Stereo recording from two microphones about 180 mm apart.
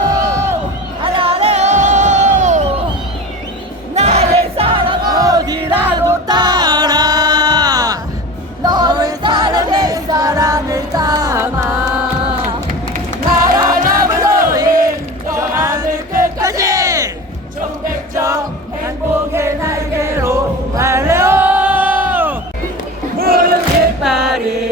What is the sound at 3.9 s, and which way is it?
Battle cry, 35° right (ahead or behind).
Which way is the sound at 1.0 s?
30° right (ahead or behind).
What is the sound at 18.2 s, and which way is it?
Music, 20° right (ahead or behind).